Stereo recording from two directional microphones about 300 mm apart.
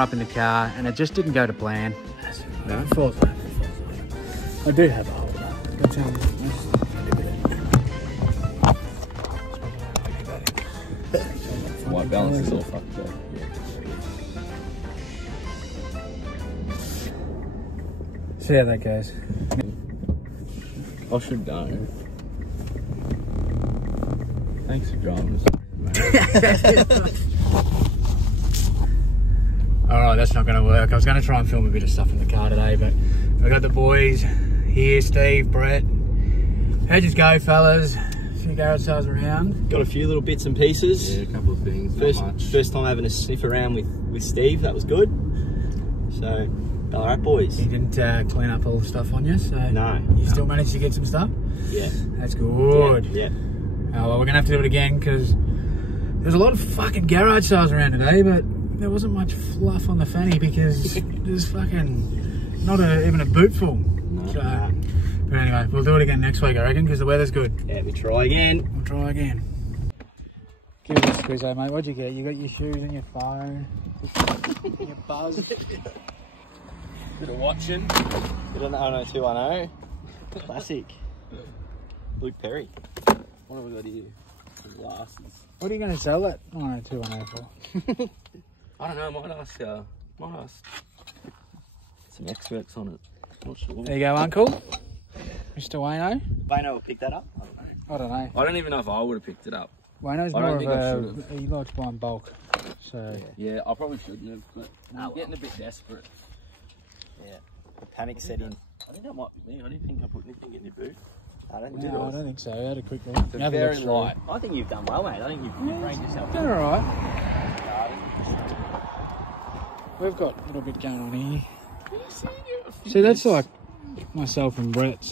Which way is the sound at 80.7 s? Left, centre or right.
Left.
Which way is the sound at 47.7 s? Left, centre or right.
Centre.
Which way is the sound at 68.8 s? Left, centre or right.
Centre.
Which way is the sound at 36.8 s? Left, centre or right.
Centre.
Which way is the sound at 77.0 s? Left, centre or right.
Centre.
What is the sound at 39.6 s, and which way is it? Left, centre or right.
Speech, left.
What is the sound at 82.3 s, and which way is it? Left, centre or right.
Speech, centre.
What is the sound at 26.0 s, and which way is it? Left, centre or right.
Speech, centre.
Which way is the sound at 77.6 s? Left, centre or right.
Centre.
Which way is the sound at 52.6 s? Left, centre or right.
Centre.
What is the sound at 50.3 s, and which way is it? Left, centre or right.
Speech, centre.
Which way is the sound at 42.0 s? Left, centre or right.
Left.